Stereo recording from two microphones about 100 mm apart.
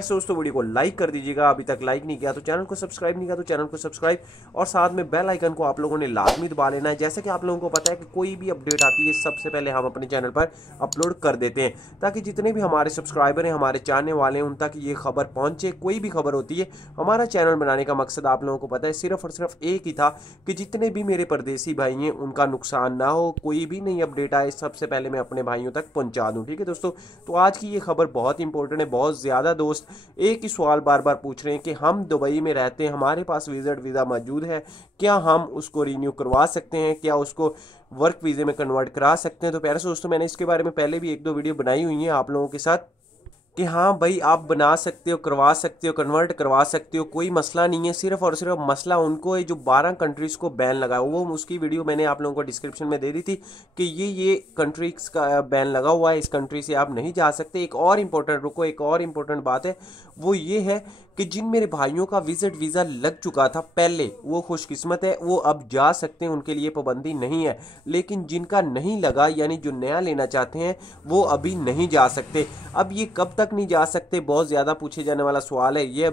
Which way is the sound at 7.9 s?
55° left (ahead or behind).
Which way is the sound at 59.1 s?
35° left (ahead or behind).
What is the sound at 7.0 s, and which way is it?
Speech, 35° left (ahead or behind).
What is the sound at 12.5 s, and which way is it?
Speech, 40° left (ahead or behind).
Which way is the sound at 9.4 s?
45° left (ahead or behind).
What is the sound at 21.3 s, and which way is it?
Speech, 30° left (ahead or behind).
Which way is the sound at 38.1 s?
55° left (ahead or behind).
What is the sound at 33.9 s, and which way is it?
Speech, 35° left (ahead or behind).